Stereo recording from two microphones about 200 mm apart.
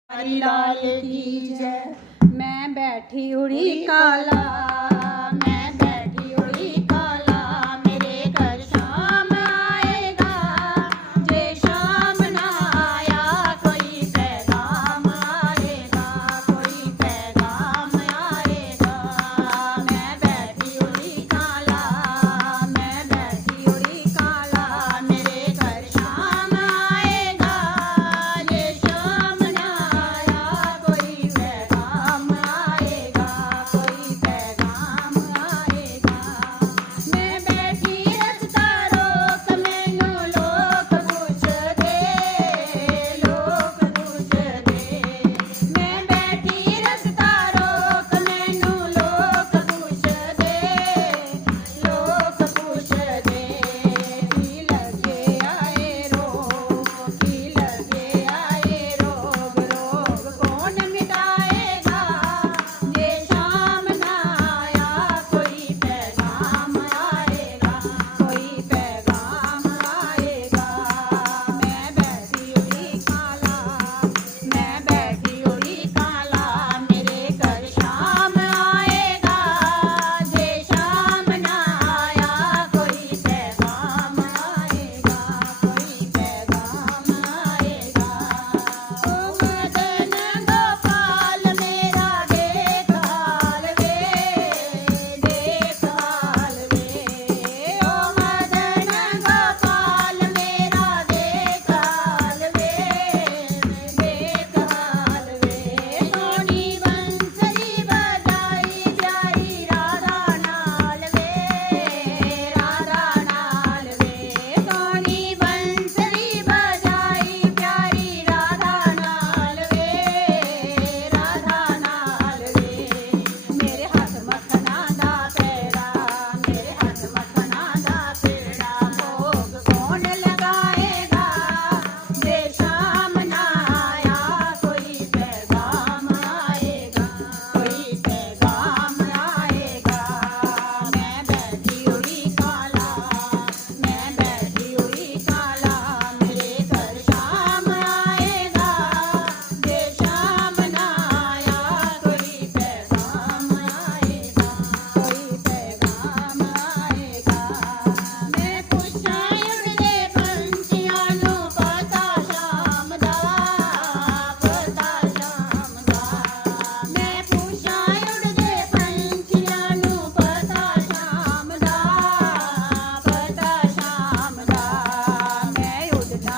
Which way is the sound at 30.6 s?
20° right (ahead or behind).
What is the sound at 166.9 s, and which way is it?
Music, 20° right (ahead or behind).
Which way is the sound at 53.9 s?
20° right (ahead or behind).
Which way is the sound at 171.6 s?
20° right (ahead or behind).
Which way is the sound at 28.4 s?
20° right (ahead or behind).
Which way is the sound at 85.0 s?
20° right (ahead or behind).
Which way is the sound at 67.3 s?
20° right (ahead or behind).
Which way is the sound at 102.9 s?
20° right (ahead or behind).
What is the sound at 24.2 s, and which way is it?
Music, 20° right (ahead or behind).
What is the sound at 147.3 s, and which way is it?
Music, 20° right (ahead or behind).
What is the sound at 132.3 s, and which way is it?
Music, 15° right (ahead or behind).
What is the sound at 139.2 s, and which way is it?
Music, 15° right (ahead or behind).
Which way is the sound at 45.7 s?
20° right (ahead or behind).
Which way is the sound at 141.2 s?
25° right (ahead or behind).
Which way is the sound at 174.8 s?
20° right (ahead or behind).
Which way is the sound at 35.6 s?
25° right (ahead or behind).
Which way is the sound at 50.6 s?
20° right (ahead or behind).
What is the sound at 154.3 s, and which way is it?
Music, 25° right (ahead or behind).